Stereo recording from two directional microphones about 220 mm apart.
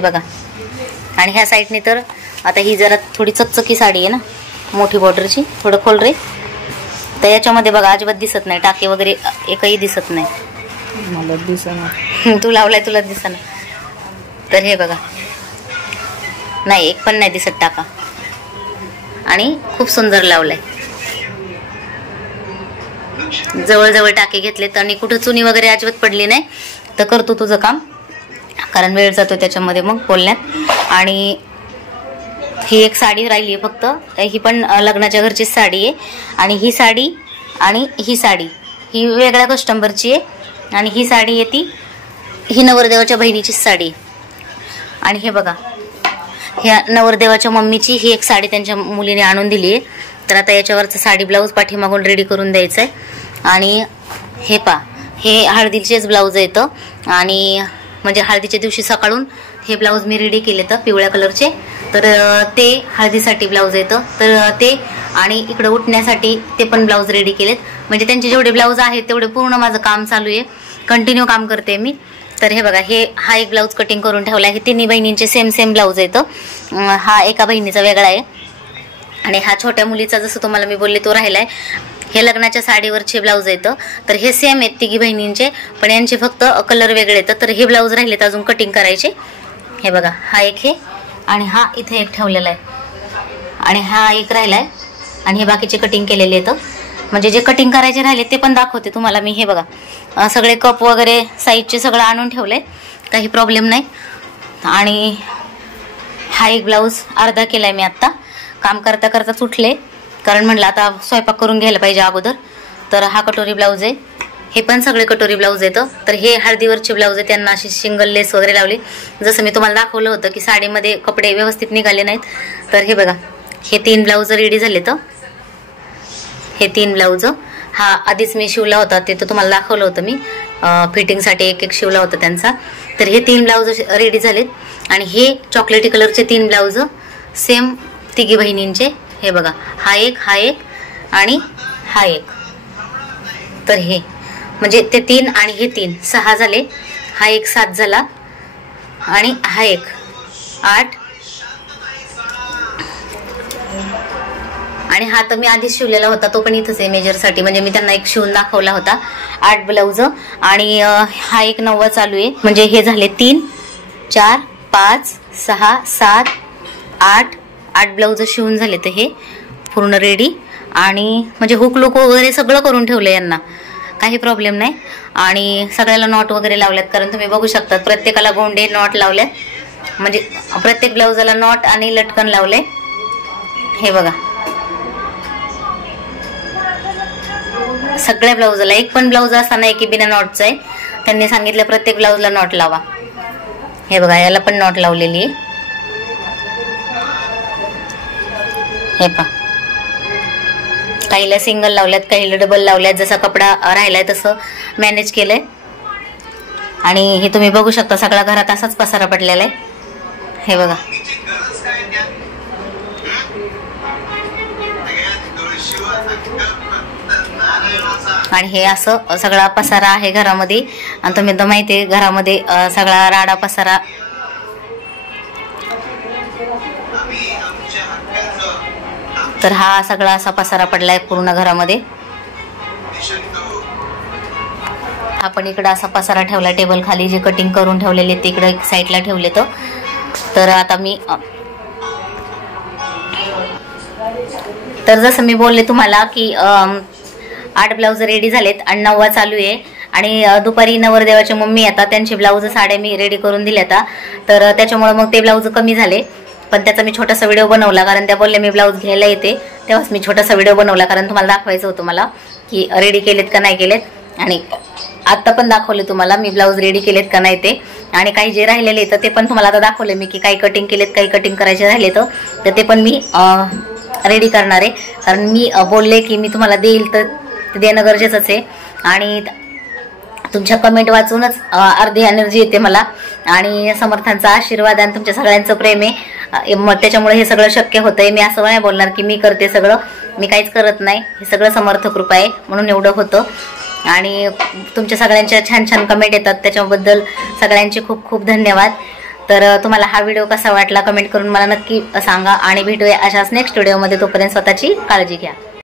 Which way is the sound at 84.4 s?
Centre (ahead or behind).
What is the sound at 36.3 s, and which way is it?
A woman's voice, 10° right (ahead or behind).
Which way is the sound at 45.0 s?
5° right (ahead or behind).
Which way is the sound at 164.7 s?
15° right (ahead or behind).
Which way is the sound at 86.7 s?
35° left (ahead or behind).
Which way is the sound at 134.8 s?
Centre (ahead or behind).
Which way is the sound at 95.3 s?
5° left (ahead or behind).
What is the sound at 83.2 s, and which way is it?
A woman's voice, 30° left (ahead or behind).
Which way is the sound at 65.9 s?
10° left (ahead or behind).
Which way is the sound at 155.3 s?
15° left (ahead or behind).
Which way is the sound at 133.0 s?
5° left (ahead or behind).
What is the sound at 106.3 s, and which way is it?
A woman's voice, 5° left (ahead or behind).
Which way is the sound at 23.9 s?
5° right (ahead or behind).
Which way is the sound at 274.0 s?
Centre (ahead or behind).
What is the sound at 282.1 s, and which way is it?
A woman's voice, 5° right (ahead or behind).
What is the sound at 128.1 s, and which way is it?
A woman's voice, centre (ahead or behind).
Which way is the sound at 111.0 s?
35° left (ahead or behind).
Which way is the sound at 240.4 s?
Centre (ahead or behind).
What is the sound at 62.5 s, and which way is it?
A woman's voice, 5° left (ahead or behind).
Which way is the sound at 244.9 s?
Centre (ahead or behind).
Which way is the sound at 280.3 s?
5° right (ahead or behind).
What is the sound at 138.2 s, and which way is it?
A woman's voice, centre (ahead or behind).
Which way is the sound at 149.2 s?
5° left (ahead or behind).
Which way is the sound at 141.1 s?
5° right (ahead or behind).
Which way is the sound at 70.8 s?
5° right (ahead or behind).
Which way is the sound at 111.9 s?
Centre (ahead or behind).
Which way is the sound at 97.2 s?
5° right (ahead or behind).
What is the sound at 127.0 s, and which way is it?
Speech, 30° left (ahead or behind).